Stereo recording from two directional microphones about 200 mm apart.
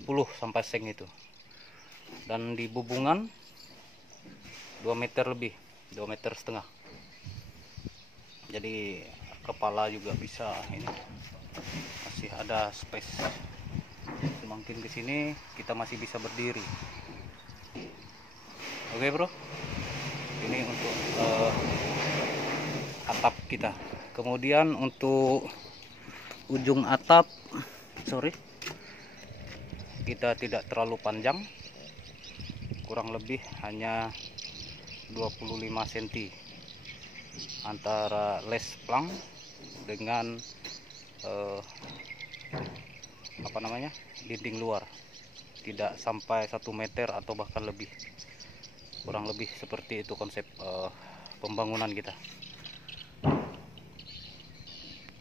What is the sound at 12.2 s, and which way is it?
Speech, 5° left (ahead or behind).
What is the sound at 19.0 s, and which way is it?
Speech, centre (ahead or behind).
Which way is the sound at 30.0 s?
Centre (ahead or behind).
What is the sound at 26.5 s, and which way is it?
Speech, 20° left (ahead or behind).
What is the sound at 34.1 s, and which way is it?
Cricket, 20° right (ahead or behind).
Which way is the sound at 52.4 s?
40° left (ahead or behind).